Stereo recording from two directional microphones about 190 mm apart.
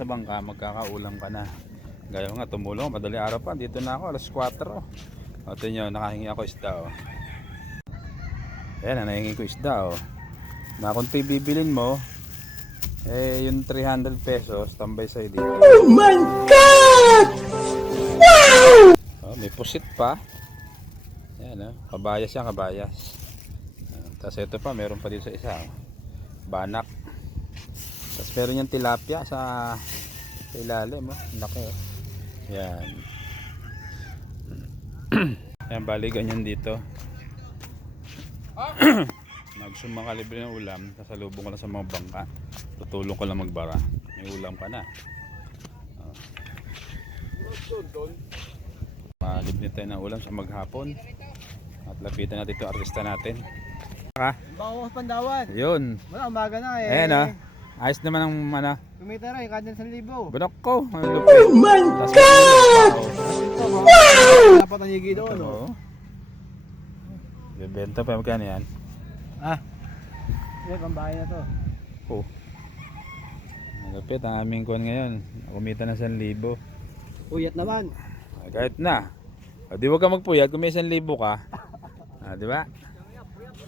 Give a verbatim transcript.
sa bangka, magkakaulam ka na. Gaya nga, tumulong, madali araw pa. Dito na ako, alas kwatro. O, ito nyo, nakahingi ako isda, o. Ayan, nahingi ko isda, o. Na kung ito'y bibilin mo, eh, yung three hundred pesos, tambay sa'yo dito. Oh my God! Wow! O, may pusit pa. Ayan, o. Kabayas yan, kabayas. Tapos ito pa, meron pa dito sa isa, o. Banak. Tapos meron yung tilapia sa ilalim, oh. Laki, oh. Yan. Yan, bali ganyan dito. Nagsumakalibre ng ulam, kasalubong ko lang sa mga bangka. Tutulong ko lang magbara. May ulam ka na. Oh. Malibre tayo ng ulam sa maghapon. At lapitan natin ito, artista natin. Bawas Pandawan. Yun. Wala, umaga na eh. Ayan, oh. Ayos naman ang mana. Kumita rin, kada sa libo. Bunok ko. Oh my God! Wow! Dapat ang higi doon, no? Bibenta pa, magkano yan? Ah. Yan, pambahay na to. Oh. Malapit ang aming kuwan ngayon. Kumita na sa libo. Puyat naman. Kahit na. O, di wag ka magpuyat kung may isang libo ka. Ah, di ba?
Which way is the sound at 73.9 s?
30° left (ahead or behind).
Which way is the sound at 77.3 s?
40° right (ahead or behind).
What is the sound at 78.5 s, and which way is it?
A man's voice, 15° left (ahead or behind).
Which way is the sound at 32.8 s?
30° left (ahead or behind).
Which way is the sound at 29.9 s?
40° left (ahead or behind).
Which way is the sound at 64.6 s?
40° left (ahead or behind).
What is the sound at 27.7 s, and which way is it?
Pulleys, 35° left (ahead or behind).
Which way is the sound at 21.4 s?
Centre (ahead or behind).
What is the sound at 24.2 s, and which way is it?
Speech, centre (ahead or behind).